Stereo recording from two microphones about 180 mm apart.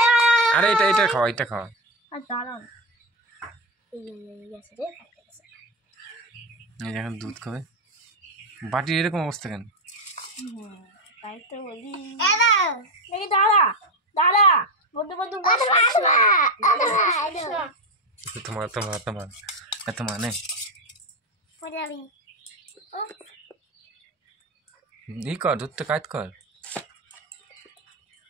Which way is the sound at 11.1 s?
45° left (ahead or behind).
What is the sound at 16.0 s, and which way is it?
A child's voice, 45° left (ahead or behind).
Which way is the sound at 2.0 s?
30° left (ahead or behind).